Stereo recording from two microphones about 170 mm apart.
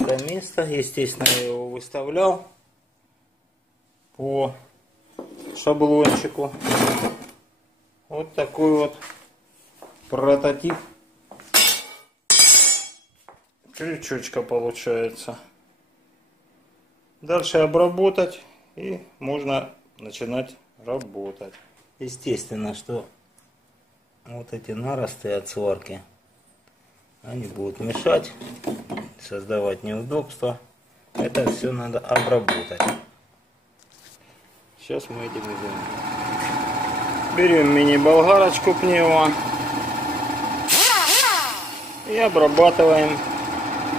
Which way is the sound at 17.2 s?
Centre (ahead or behind).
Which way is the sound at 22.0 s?
Centre (ahead or behind).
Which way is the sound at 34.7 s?
Centre (ahead or behind).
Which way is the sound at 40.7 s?
Centre (ahead or behind).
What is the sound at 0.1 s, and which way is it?
Speech, 20° left (ahead or behind).